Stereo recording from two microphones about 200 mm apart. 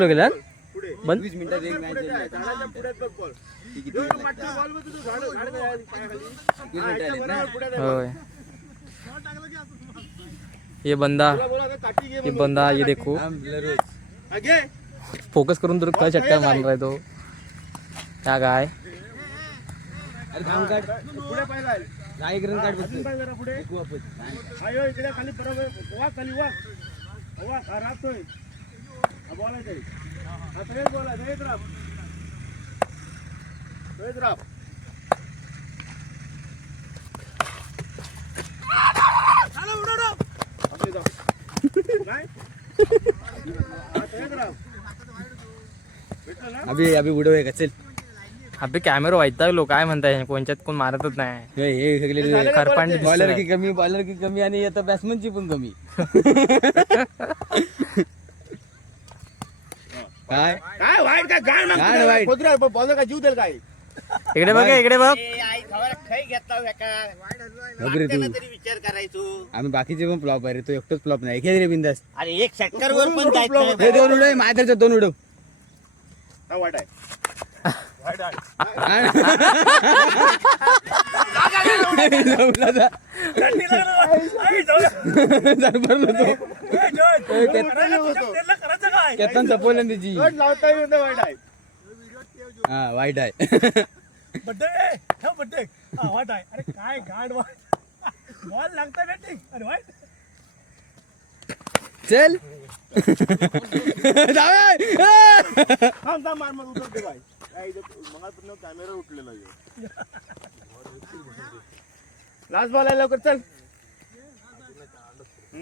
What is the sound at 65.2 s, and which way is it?
Speech, 45° left (ahead or behind).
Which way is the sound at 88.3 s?
60° right (ahead or behind).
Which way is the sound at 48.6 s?
10° left (ahead or behind).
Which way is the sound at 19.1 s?
20° right (ahead or behind).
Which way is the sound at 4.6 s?
55° left (ahead or behind).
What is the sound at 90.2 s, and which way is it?
Speech, 60° left (ahead or behind).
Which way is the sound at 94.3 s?
60° right (ahead or behind).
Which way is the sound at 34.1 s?
65° left (ahead or behind).